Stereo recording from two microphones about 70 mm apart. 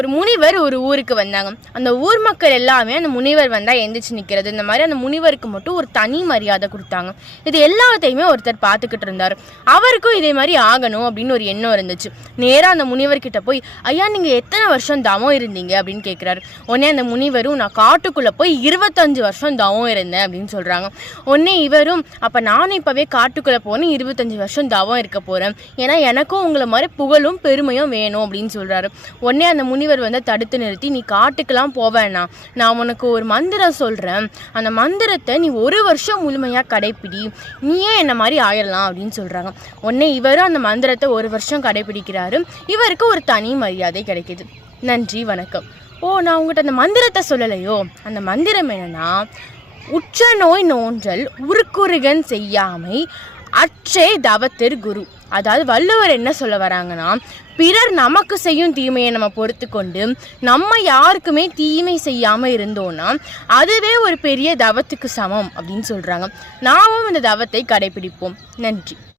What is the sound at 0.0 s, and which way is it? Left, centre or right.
Speech, centre.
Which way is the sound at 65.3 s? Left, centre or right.
Left.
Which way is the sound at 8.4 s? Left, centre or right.
Left.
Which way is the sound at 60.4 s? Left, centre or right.
Left.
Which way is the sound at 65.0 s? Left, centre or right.
Left.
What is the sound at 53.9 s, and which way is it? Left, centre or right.
Speech, left.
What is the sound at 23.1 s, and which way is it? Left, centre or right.
Speech, left.